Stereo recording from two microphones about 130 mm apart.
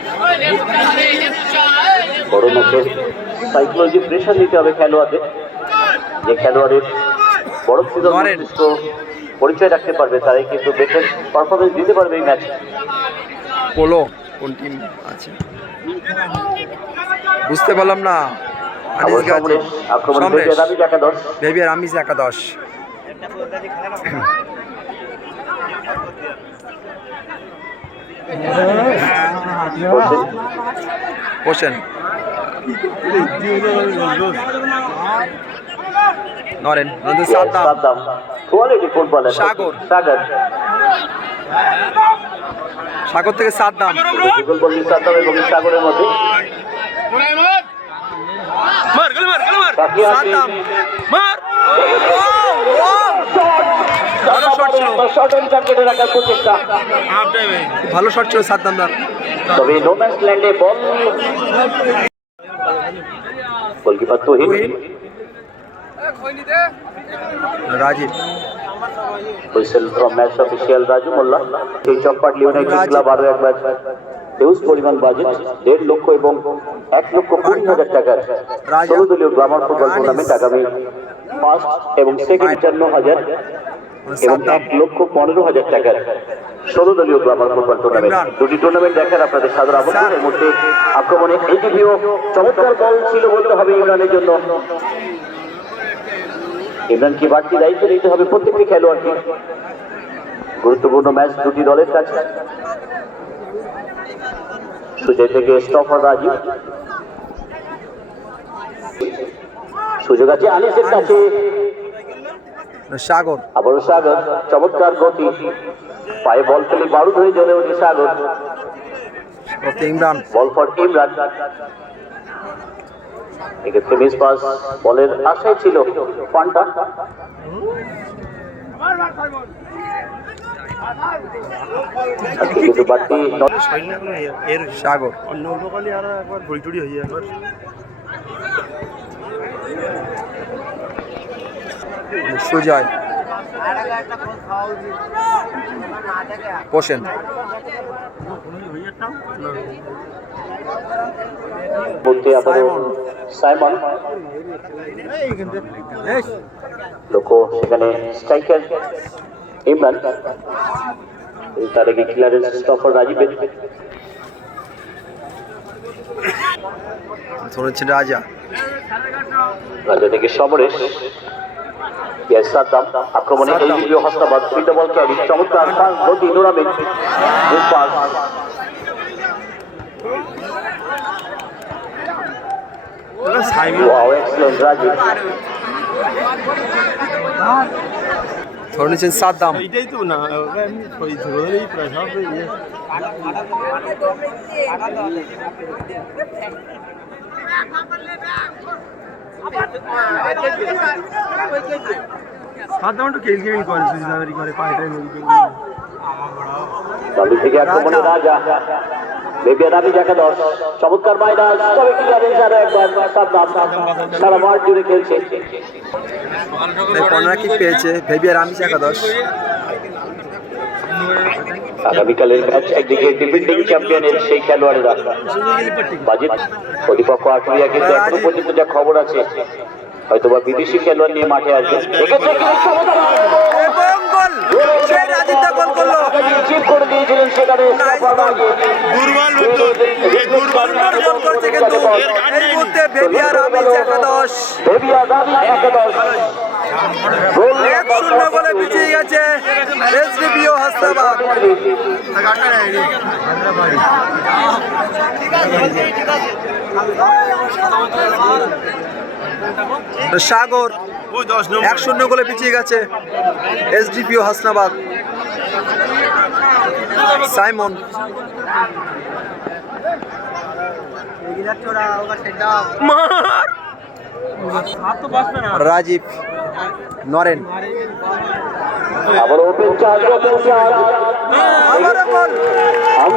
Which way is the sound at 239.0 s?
90° right.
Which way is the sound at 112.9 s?
25° right (ahead or behind).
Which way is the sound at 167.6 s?
25° right (ahead or behind).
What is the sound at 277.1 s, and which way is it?
Speech, 25° right (ahead or behind).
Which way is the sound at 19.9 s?
20° left (ahead or behind).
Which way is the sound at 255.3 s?
45° right (ahead or behind).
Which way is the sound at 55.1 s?
45° right (ahead or behind).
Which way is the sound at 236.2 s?
35° right (ahead or behind).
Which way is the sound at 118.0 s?
10° right (ahead or behind).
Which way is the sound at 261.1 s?
50° right (ahead or behind).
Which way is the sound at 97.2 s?
30° left (ahead or behind).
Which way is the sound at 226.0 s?
75° right (ahead or behind).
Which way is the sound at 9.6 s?
5° left (ahead or behind).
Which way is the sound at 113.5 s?
40° right (ahead or behind).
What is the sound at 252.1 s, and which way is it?
A man's voice, 35° right (ahead or behind).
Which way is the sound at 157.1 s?
5° left (ahead or behind).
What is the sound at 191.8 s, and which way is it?
A man's voice, 15° left (ahead or behind).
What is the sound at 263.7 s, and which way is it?
Speech, 20° right (ahead or behind).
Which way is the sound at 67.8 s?
15° right (ahead or behind).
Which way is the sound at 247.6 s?
15° right (ahead or behind).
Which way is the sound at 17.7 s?
15° right (ahead or behind).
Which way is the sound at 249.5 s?
35° right (ahead or behind).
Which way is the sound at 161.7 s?
85° right.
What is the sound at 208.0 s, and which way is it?
A man's voice, 55° right (ahead or behind).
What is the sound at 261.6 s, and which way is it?
Speech, 15° right (ahead or behind).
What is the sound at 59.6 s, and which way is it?
A man's voice, 30° right (ahead or behind).